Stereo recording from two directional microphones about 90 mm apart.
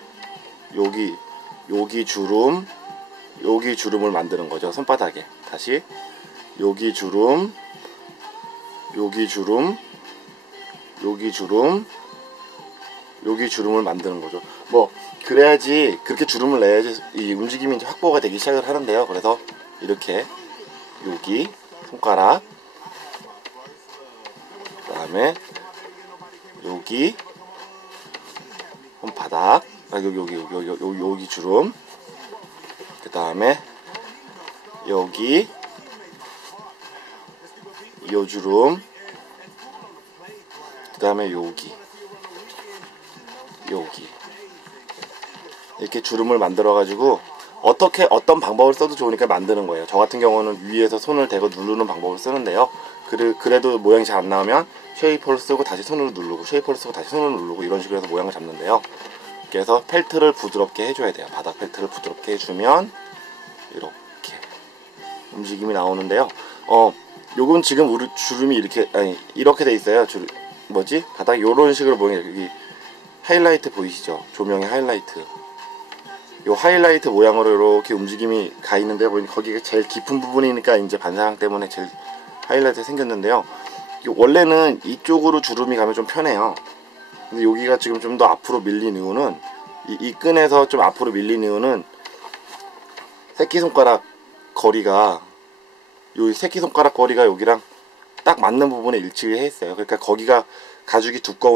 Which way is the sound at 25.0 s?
40° right (ahead or behind).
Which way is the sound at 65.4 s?
45° right (ahead or behind).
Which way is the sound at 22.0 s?
45° right (ahead or behind).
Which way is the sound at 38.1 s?
35° right (ahead or behind).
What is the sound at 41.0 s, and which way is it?
Speech, 45° right (ahead or behind).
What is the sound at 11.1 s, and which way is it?
Speech, 45° right (ahead or behind).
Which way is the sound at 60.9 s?
35° right (ahead or behind).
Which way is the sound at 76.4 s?
45° right (ahead or behind).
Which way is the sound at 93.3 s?
35° right (ahead or behind).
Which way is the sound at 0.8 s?
45° right (ahead or behind).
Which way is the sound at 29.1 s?
40° right (ahead or behind).